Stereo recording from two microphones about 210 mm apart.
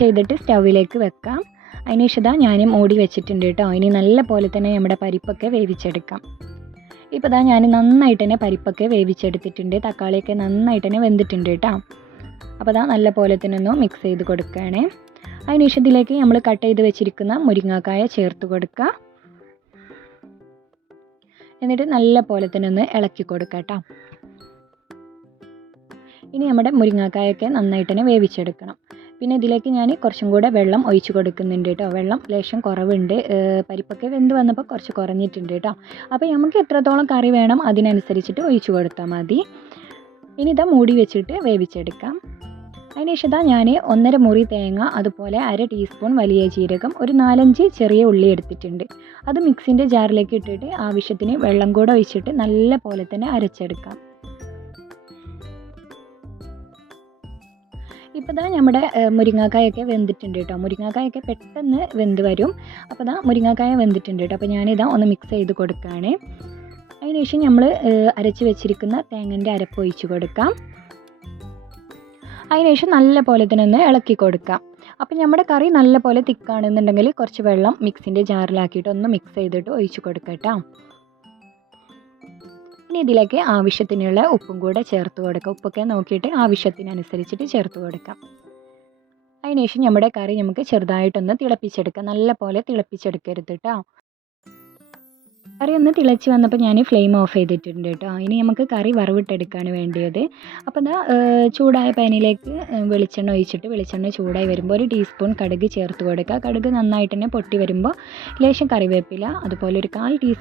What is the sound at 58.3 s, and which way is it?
Speech, 15° right (ahead or behind).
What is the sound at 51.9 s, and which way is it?
A woman's voice, 20° right (ahead or behind).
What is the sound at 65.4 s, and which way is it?
A woman's voice, 35° right (ahead or behind).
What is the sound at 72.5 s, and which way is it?
A woman's voice, 35° right (ahead or behind).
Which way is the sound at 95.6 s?
30° right (ahead or behind).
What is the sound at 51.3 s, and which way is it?
Speech, 30° right (ahead or behind).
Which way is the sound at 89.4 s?
25° right (ahead or behind).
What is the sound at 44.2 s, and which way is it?
Speech, 15° right (ahead or behind).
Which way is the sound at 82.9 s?
30° right (ahead or behind).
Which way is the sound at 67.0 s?
15° right (ahead or behind).